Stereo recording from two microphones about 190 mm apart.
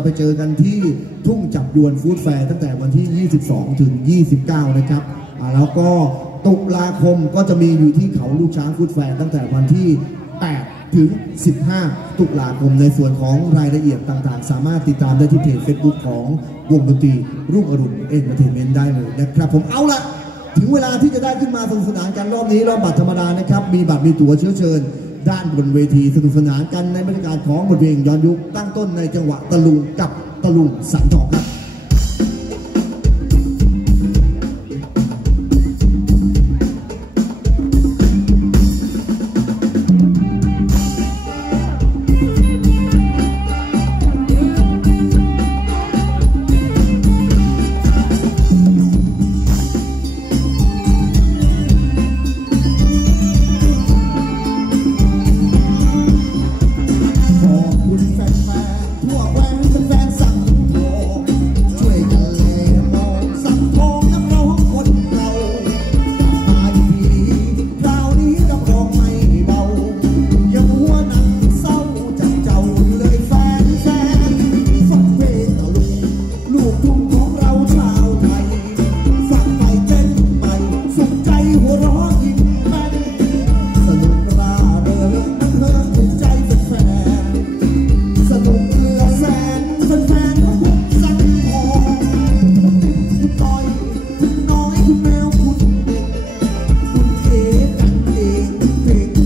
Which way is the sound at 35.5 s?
50° right (ahead or behind).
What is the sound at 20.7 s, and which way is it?
A man's voice, 50° right (ahead or behind).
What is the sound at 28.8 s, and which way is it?
A man's voice, 50° right (ahead or behind).